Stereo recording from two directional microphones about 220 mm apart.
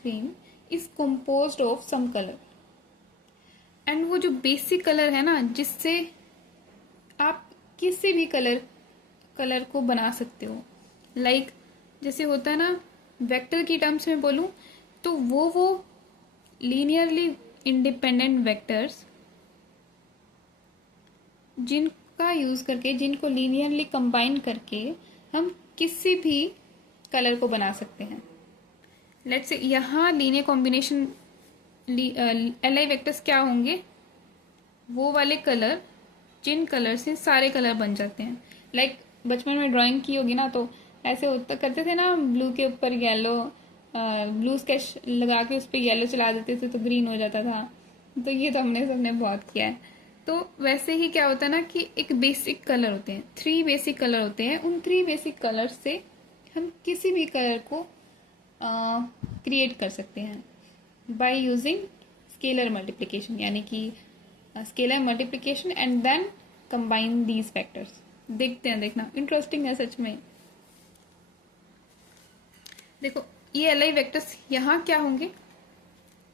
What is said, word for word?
Screen is composed of some colour, and वो जो basic colour है ना, जिससे आप किसी भी कलर कलर को बना सकते हो, लाइक like, जैसे होता है ना, वेक्टर की टर्म्स में बोलूं तो वो वो लीनियरली इंडिपेंडेंट वेक्टर्स जिनका यूज करके, जिनको लीनियरली कंबाइन करके हम किसी भी कलर को बना सकते हैं। लेट्स से यहाँ linear combination L I vectors क्या होंगे, वो वाले कलर जिन कलर से सारे कलर बन जाते हैं। लाइक like, बचपन में ड्राइंग की होगी ना, तो ऐसे होता करते थे ना, ब्लू के ऊपर येलो, ब्लू स्केच लगा के उस पर येलो चला देते थे तो ग्रीन हो जाता था। तो ये तो हमने सबने बहुत किया है। तो वैसे ही क्या होता है ना कि एक बेसिक कलर होते हैं, थ्री बेसिक कलर होते हैं, उन थ्री बेसिक कलर से हम किसी भी कलर को क्रिएट कर सकते हैं बाय यूजिंग स्केलर मल्टीप्लिकेशन, यानी कि scalar multiplication and then combine these factors. देखते हैं, देखना इंटरेस्टिंग है सच में। देखो ये एल आई वेक्टर्स यहाँ क्या होंगे,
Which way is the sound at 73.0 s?
45° left (ahead or behind).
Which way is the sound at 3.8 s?
45° left (ahead or behind).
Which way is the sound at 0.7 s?
40° left (ahead or behind).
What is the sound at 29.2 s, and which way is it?
A woman's voice, 45° left (ahead or behind).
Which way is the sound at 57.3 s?
35° left (ahead or behind).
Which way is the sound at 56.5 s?
35° left (ahead or behind).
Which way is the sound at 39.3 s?
30° left (ahead or behind).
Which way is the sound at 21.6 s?
45° left (ahead or behind).